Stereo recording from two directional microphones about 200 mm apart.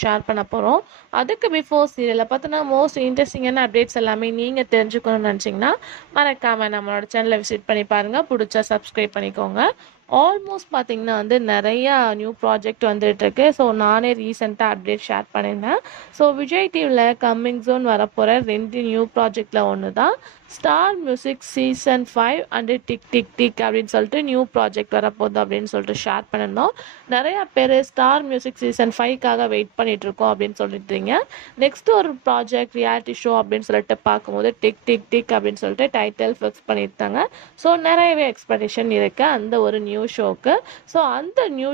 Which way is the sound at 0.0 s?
45° right (ahead or behind).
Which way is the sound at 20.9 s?
35° right (ahead or behind).